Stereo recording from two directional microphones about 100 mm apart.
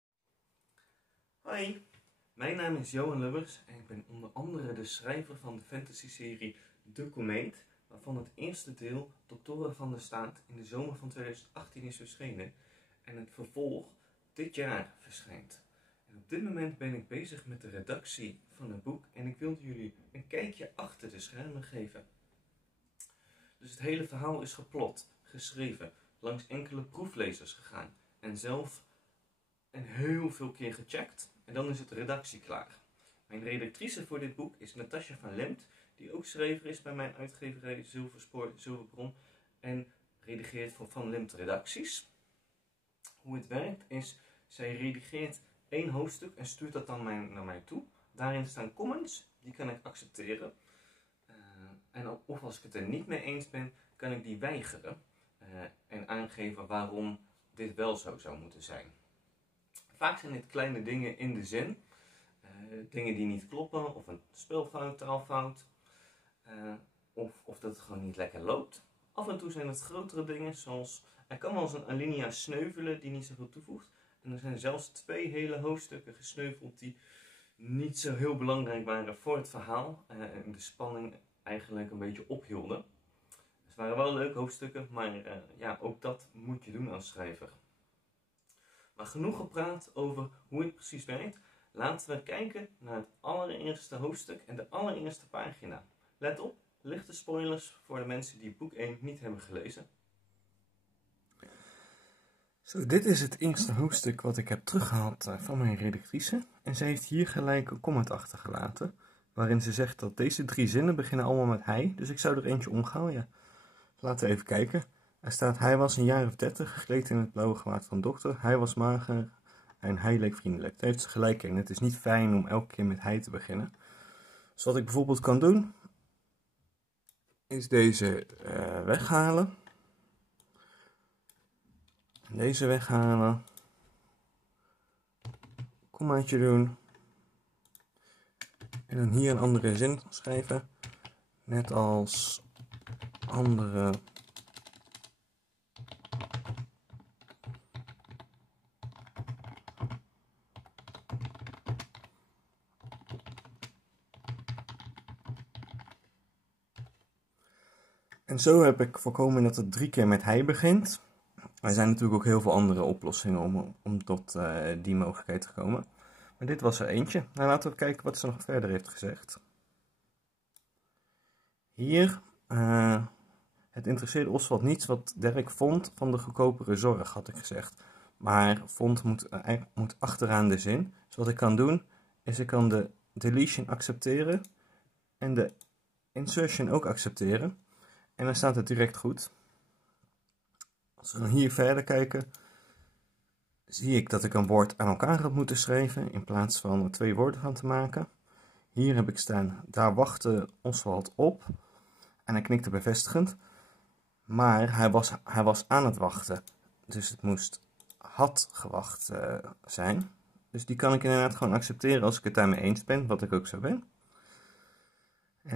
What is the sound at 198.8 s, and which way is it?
Speech, 30° right (ahead or behind).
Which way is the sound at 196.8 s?
30° right (ahead or behind).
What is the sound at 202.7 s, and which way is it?
Speech, 35° right (ahead or behind).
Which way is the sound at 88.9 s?
Centre (ahead or behind).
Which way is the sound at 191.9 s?
40° right (ahead or behind).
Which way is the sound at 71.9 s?
Centre (ahead or behind).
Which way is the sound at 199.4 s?
20° right (ahead or behind).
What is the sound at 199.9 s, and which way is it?
Speech, 45° right (ahead or behind).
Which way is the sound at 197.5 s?
45° right (ahead or behind).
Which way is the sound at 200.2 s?
25° right (ahead or behind).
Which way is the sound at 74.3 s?
Centre (ahead or behind).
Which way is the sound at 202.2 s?
35° right (ahead or behind).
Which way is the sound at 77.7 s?
Centre (ahead or behind).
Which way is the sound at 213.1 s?
30° right (ahead or behind).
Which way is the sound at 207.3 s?
50° right (ahead or behind).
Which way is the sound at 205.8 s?
45° right (ahead or behind).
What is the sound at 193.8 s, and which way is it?
Speech, 35° right (ahead or behind).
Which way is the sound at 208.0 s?
40° right (ahead or behind).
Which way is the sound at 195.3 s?
45° right (ahead or behind).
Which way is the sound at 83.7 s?
Centre (ahead or behind).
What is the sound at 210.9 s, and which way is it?
Speech, 35° right (ahead or behind).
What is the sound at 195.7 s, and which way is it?
Speech, 30° right (ahead or behind).